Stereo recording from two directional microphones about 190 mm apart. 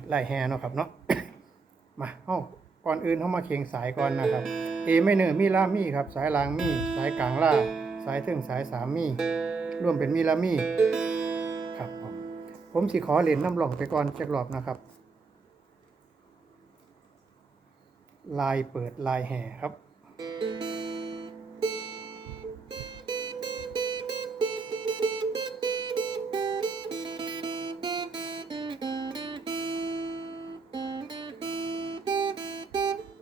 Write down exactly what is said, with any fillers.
ไล่แฮเนาะครับเนาะ มาเอ้าก่อนอื่นเข้ามาเคียงสายก่อนนะครับเอไม่เนอมีลามีครับสายลางมีสายกลางล่าสายถึงสายสามมีร่วมเป็นมีลามีครับผมผมสิขอเล่นน้ำหลอกไปก่อนจักรอบนะครับลายเปิดลายแห่ครับ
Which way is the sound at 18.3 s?
5° right (ahead or behind).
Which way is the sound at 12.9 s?
5° right (ahead or behind).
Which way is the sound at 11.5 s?
20° right (ahead or behind).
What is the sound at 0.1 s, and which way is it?
Speech, 5° right (ahead or behind).